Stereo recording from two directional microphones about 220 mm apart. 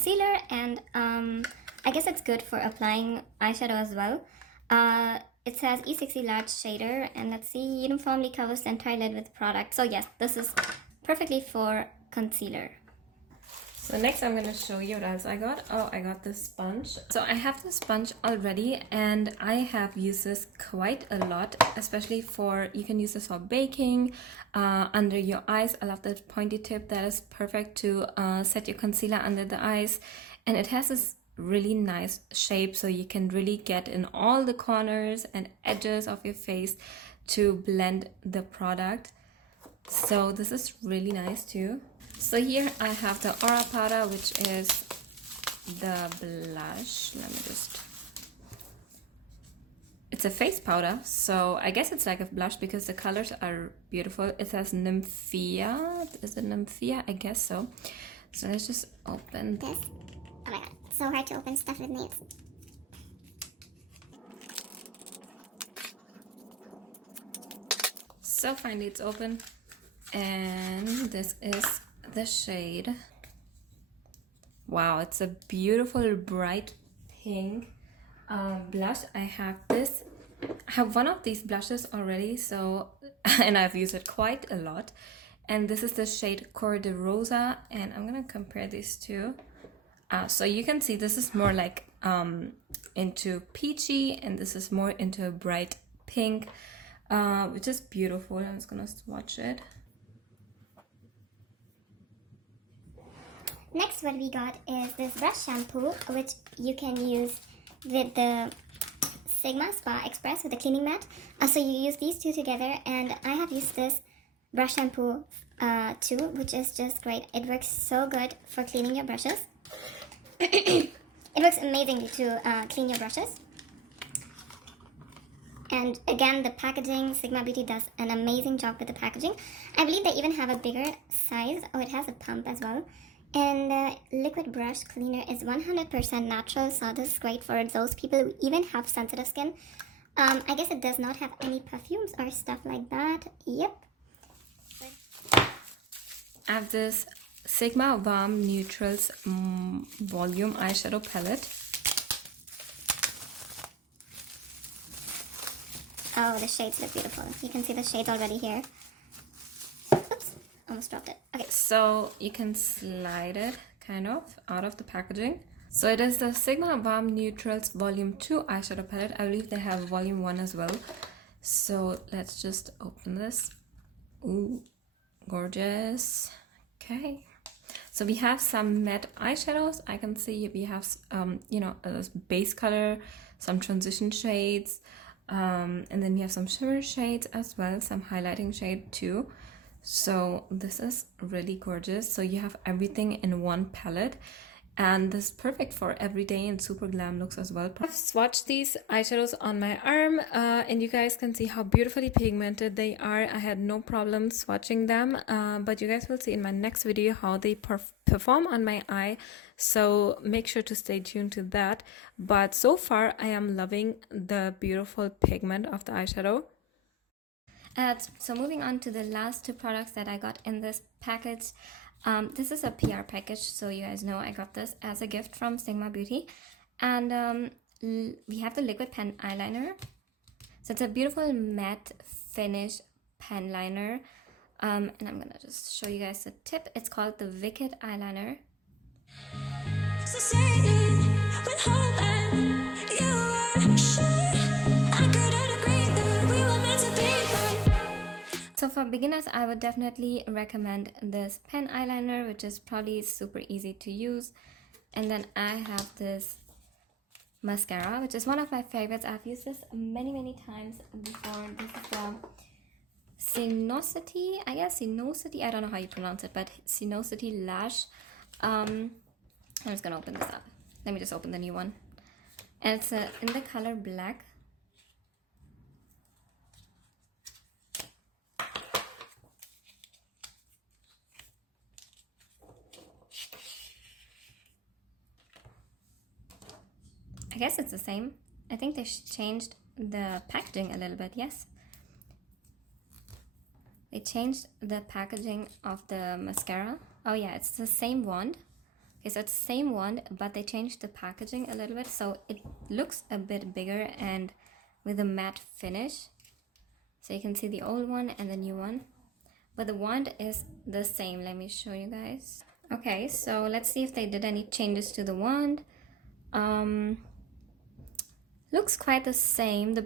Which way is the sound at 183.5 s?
50° right (ahead or behind).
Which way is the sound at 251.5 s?
45° right (ahead or behind).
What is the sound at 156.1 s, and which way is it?
A child's voice, 35° right (ahead or behind).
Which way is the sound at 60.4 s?
30° right (ahead or behind).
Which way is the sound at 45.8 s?
45° right (ahead or behind).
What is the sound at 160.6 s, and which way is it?
A woman's voice, 35° right (ahead or behind).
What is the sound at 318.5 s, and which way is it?
Speech, 40° right (ahead or behind).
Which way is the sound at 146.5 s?
45° right (ahead or behind).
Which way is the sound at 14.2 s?
55° right (ahead or behind).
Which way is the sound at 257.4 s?
40° right (ahead or behind).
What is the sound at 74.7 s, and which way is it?
Speech, 45° right (ahead or behind).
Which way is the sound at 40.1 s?
45° right (ahead or behind).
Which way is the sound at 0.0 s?
40° right (ahead or behind).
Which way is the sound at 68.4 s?
45° right (ahead or behind).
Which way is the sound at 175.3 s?
45° right (ahead or behind).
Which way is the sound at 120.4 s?
35° right (ahead or behind).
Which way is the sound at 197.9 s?
50° left (ahead or behind).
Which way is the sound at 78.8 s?
50° right (ahead or behind).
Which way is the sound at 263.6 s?
40° right (ahead or behind).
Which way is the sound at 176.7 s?
45° right (ahead or behind).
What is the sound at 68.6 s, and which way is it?
Speech, 40° right (ahead or behind).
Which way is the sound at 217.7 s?
45° right (ahead or behind).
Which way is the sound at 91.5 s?
45° right (ahead or behind).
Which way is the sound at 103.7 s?
35° right (ahead or behind).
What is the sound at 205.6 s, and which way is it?
Speech, 50° left (ahead or behind).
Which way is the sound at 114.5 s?
35° right (ahead or behind).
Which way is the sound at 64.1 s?
Centre (ahead or behind).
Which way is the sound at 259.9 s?
30° right (ahead or behind).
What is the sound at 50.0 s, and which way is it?
A woman's voice, 45° right (ahead or behind).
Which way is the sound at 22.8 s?
45° right (ahead or behind).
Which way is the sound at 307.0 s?
40° right (ahead or behind).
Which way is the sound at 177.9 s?
45° right (ahead or behind).